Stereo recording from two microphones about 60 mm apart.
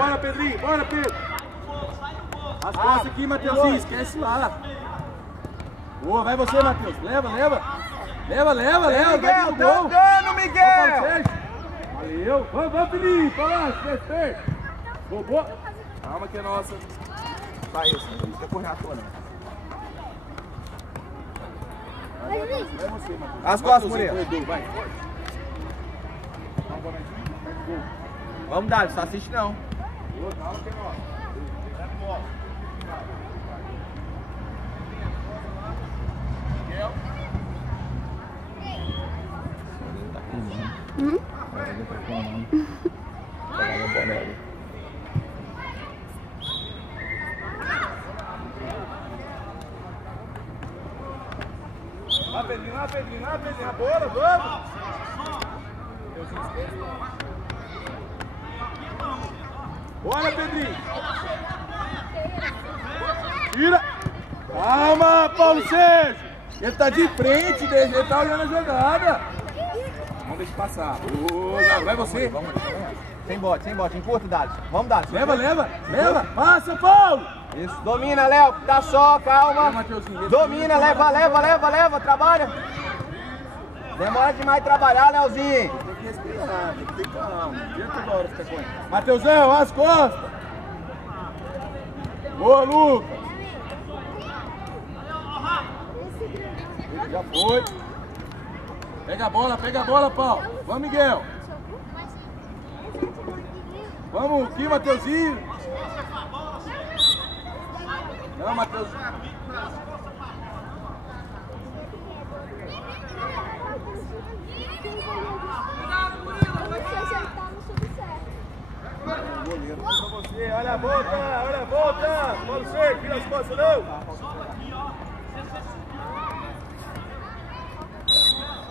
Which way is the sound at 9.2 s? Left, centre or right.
Left.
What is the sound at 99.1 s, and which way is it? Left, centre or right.
A man's voice, right.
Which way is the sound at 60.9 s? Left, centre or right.
Centre.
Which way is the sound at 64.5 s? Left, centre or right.
Right.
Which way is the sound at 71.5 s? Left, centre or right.
Right.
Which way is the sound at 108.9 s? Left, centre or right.
Right.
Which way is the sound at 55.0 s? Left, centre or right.
Left.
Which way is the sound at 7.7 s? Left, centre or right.
Right.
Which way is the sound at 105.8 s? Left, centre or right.
Centre.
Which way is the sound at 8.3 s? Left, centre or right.
Right.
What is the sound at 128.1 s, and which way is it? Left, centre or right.
Basketball bounce, left.